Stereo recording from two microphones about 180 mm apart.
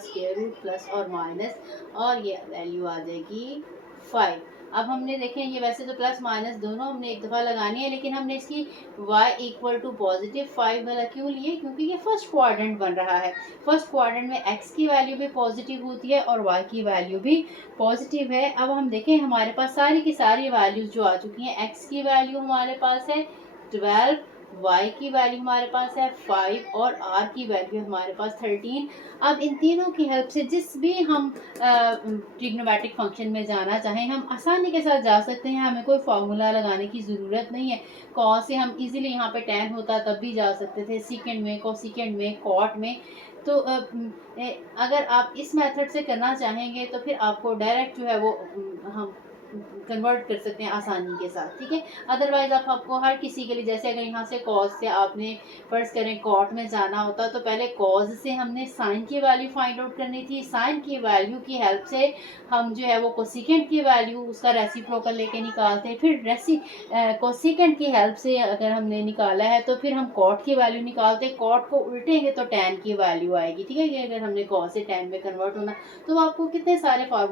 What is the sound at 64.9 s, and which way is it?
A woman's voice, 35° right (ahead or behind).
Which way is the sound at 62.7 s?
30° right (ahead or behind).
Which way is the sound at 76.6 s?
30° right (ahead or behind).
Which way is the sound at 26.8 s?
30° right (ahead or behind).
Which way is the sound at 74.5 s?
30° right (ahead or behind).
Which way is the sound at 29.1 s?
40° right (ahead or behind).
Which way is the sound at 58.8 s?
30° right (ahead or behind).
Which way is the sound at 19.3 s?
35° right (ahead or behind).